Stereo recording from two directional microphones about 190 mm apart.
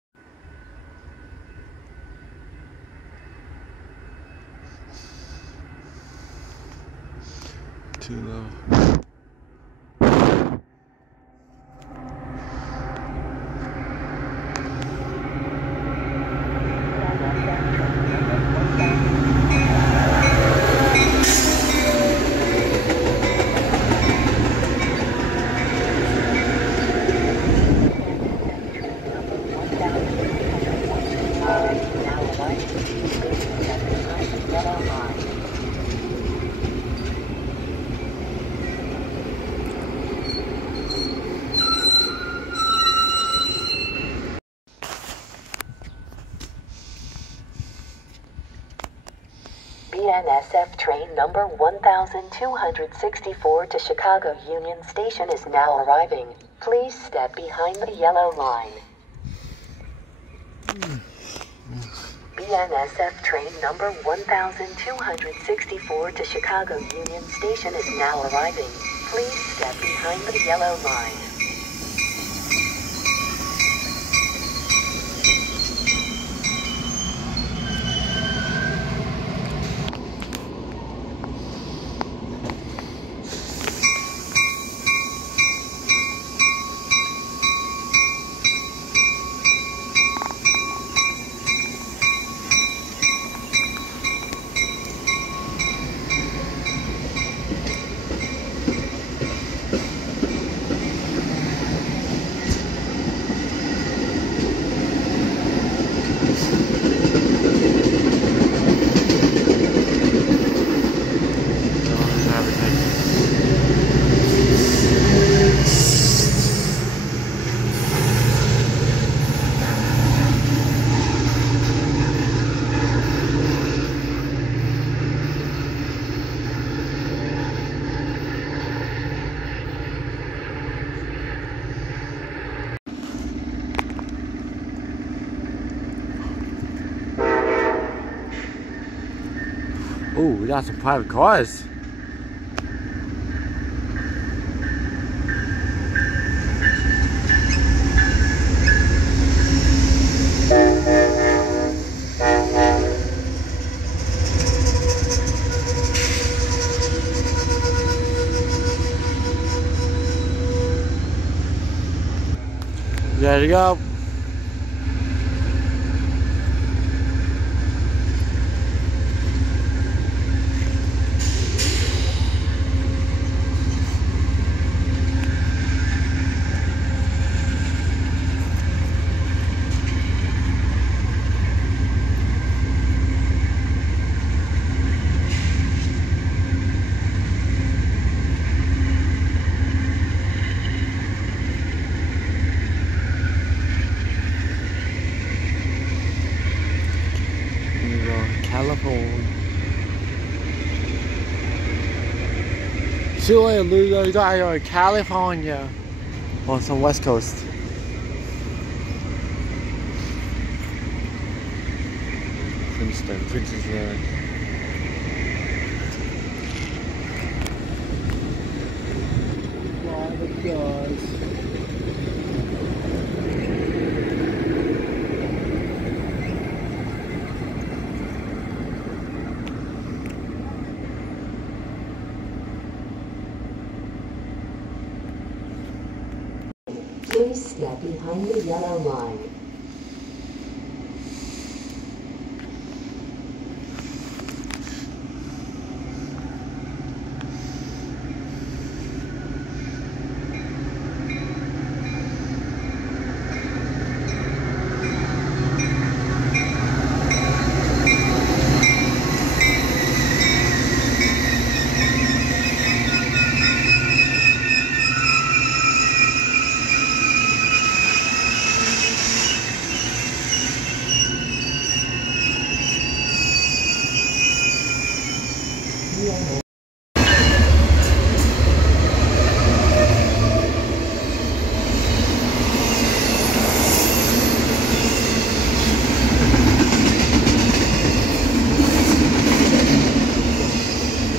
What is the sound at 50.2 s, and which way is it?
Speech, 15° left (ahead or behind).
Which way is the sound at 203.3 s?
25° right (ahead or behind).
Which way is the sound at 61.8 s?
20° left (ahead or behind).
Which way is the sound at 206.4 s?
10° left (ahead or behind).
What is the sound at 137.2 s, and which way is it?
Train, 5° left (ahead or behind).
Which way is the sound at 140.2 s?
5° left (ahead or behind).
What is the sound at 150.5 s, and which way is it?
Train, 50° left (ahead or behind).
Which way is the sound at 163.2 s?
5° right (ahead or behind).